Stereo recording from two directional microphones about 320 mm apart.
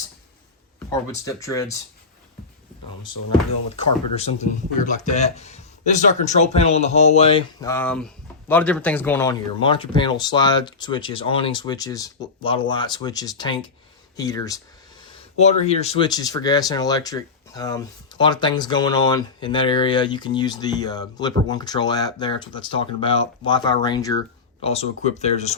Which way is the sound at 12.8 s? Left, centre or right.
Centre.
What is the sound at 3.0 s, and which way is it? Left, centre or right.
Speech, left.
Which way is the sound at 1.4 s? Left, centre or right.
Centre.